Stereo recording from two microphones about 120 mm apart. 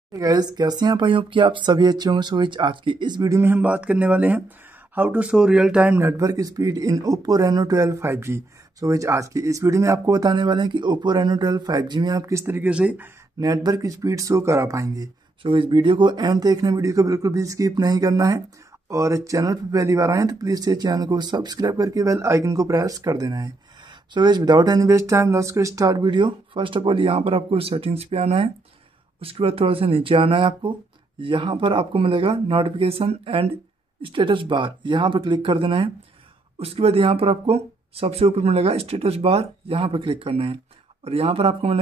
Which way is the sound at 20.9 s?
35° right (ahead or behind).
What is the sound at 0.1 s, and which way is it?
Speech, 30° right (ahead or behind).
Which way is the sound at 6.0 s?
30° right (ahead or behind).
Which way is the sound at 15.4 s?
45° right (ahead or behind).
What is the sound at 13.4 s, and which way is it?
Speech, 35° right (ahead or behind).